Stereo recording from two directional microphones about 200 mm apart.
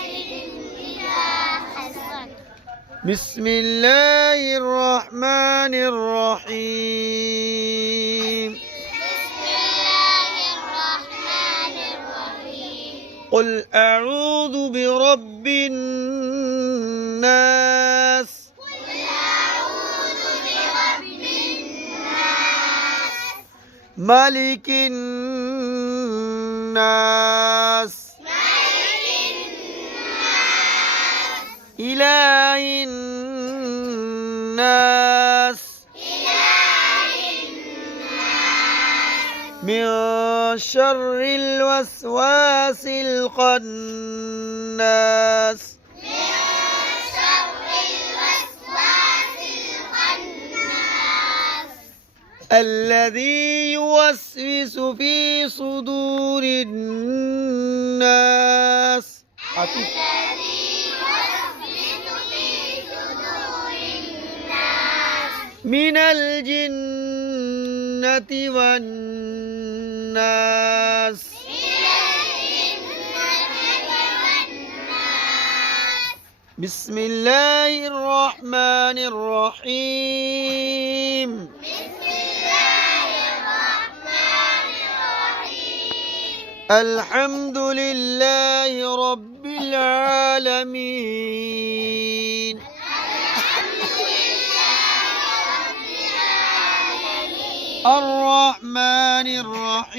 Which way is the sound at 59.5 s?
45° right (ahead or behind).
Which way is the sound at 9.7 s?
Centre (ahead or behind).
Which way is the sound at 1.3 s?
5° left (ahead or behind).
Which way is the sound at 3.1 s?
25° right (ahead or behind).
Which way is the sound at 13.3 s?
35° right (ahead or behind).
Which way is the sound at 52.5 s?
30° right (ahead or behind).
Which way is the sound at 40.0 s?
Centre (ahead or behind).